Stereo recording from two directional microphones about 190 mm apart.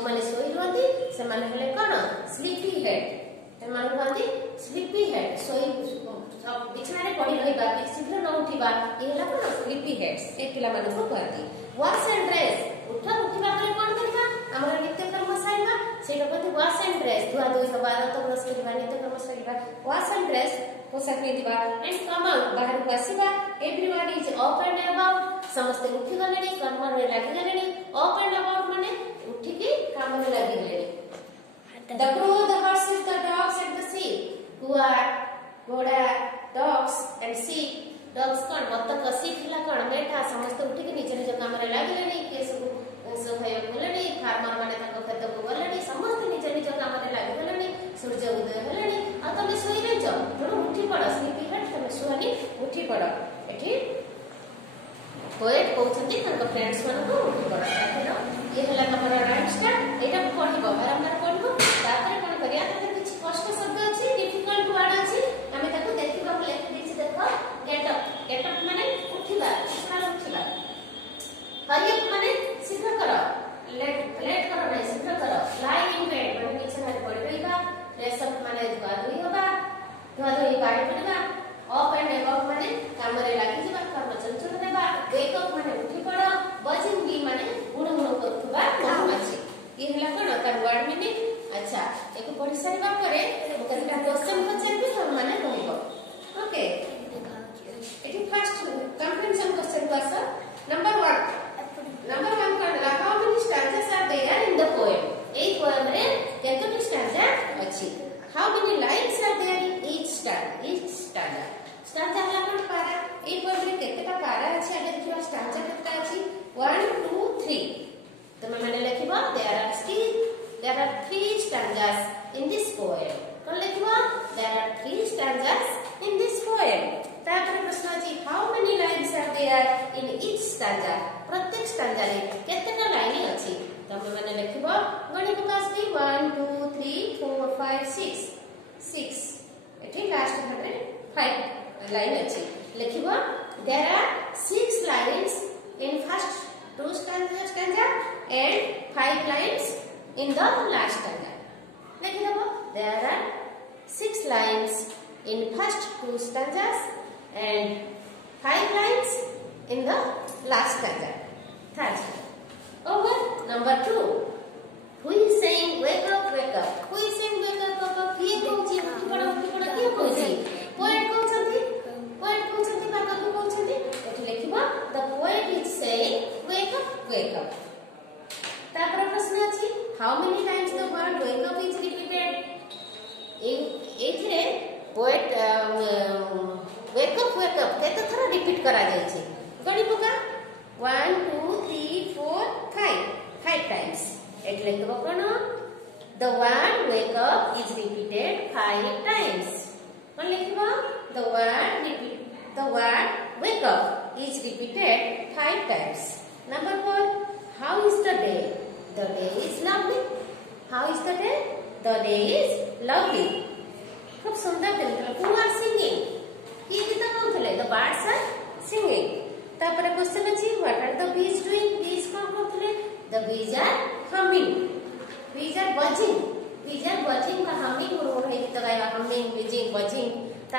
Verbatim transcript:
माने सोई रहती से माने हेले कोन स्लीपी हेड से माने कहती स्लीपी हेड सोई बिछाने पड़ी रहिबा शीघ्र न उठिबा ए हला कोन स्लीपी हेड्स ए पिला माने को कहती वॉश एंड ड्रेस उठा उठिबा करे कोन करबा हमर नित्य कर्म साइबा सेटा कहती वॉश एंड ड्रेस धुआ धोई सब आदत ब्रश करबा नित्य कर्म साइबा वॉश एंड ड्रेस पोशाक पिंदिबा एंड कम आउट बाहर को आसीबा everyone is up and about समस्त उठी गलेनी कर्म रे लागि गलेनी अप एंड अबाउट माने उठी के काम में लागि गलेनी the crow the horses the dogs and the sheep कुआ घोड़ा dogs and sheep dogs कौन बत्तख sheep हला कौन मेठा समस्त उठी के नीचे निज काम रे लागि गलेनी के सब सफाई बोलनी फार्मर माने तक खेत को गलेनी समस्त नीचे निज काम रे लागि गलेनी सूर्य उदय हलेनी आ तमे सोई रे जाओ थोड़ा उठी पड़ स्लीपी हेड तमे सुहानी उठी पड़ एठी पोएट कहउछंती तंक फ्रेंड्स मन को उठी पड़ देखिनो ये हला हमर राइट स्टार्ट एटा पढिबो बारंबार पढिबो तापर कोन करिया त किछ कष्ट शब्द अछि डिफिकल्ट वर्ड अछि हमें ताको देखिबा को लेख दिछि देखो गेट अप गेट अप माने उठिबा साल उठिबा हरि अप माने शीघ्र करो लेट लेट करो नहीं शीघ्र करो लाई इन बेड माने बिछाना रे पड़ी रहिबा फ्रेश अप माने धुआ धुई होबा धुआ धुई बाड़ी पड़िबा अप एंड अबाउट माने काम रे लागि जिबा कर्म चंचल देबा वेक अप माने उठी पड़ो बजिंग बी माने गुण गुण करथबा मधुमाछी ये हला कोन तार वर्ड मीनिंग अच्छा एको पढि सारिबा परे कनिका क्वेश्चन पचारबे हम माने कहबो okay eighty first कंप्रेhension question class number one number one cone how many stanzas are there in the poem a poem रे केतोटी स्टैंजा अछि how many lines are there in each stanza each stanza stanza हला कोन पारा a poem रे केतेटा पारा अछि आगे देखिबा stanza केतेटा अछि one two three तमे माने लिखिबा there are still there are three stanzas in this poem cone लिखिबा there are three stanzas in this poem तापर प्रश्न अछि how many lines are there in each stanza प्रत्येक स्टैंजा रे केतेटा line अछि तमे माने लिखिबा गणि प्रकाश की one two three four five six six एठी लास्ट हटे five लाइन अछि लिखिबा there are six lines in first two stanza stanza and five lines in the last stanza देखि दबो there are six lines in first two stanzas and five lines in the last stanza third over number two who is saying wake up wake up who is saying wake up wake up ये कहउची उठी पड़ उठी पड़ के कहउची poet कहउछंती poet कहउछंती बा कवि कहउछंती एठी लिखिबा the poet is saying wake up wake up तापर प्रश्न अछि how many times the word wake up is repeated ए एथिरे poet wake up wake up केते थरा रिपीट करा जाय छै गणि पका one two three four five five times एटले लिखबो कोन the word wake up is repeated five times cone लिखबो the word repeat the word wake up is repeated five times number four how is the day the day is lovely how is the day the day is lovely खूब सुंदर दिन who are singing ये गीत गाउथले the birds are singing तापर question अछि what are the bees doing bees cone करथले the bees are humming bees are buzzing bees are buzzing का humming और है गीत गायबा humming buzzing buzzing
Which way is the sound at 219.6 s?
10° right (ahead or behind).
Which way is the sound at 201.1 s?
20° right (ahead or behind).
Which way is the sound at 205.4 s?
20° right (ahead or behind).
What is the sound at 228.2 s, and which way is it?
A woman's voice, 15° right (ahead or behind).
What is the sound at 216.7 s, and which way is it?
A woman's voice, 15° right (ahead or behind).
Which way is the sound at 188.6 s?
20° right (ahead or behind).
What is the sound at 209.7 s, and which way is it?
A woman's voice, 15° right (ahead or behind).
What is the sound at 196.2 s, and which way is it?
A woman's voice, 10° right (ahead or behind).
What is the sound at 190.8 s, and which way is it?
A woman's voice, 10° right (ahead or behind).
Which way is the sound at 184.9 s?
20° right (ahead or behind).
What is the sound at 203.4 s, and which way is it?
A woman's voice, 10° right (ahead or behind).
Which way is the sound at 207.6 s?
10° right (ahead or behind).